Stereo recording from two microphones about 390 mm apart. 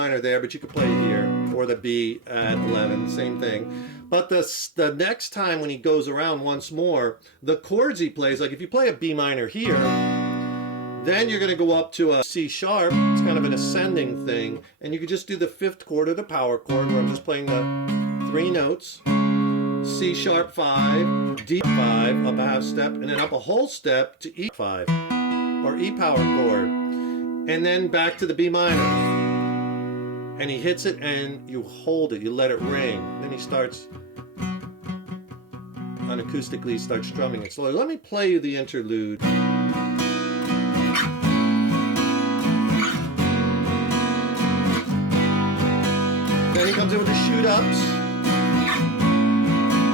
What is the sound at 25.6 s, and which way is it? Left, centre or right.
Speech, left.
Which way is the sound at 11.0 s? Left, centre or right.
Left.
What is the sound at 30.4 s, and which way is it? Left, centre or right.
Speech, left.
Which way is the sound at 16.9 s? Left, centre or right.
Left.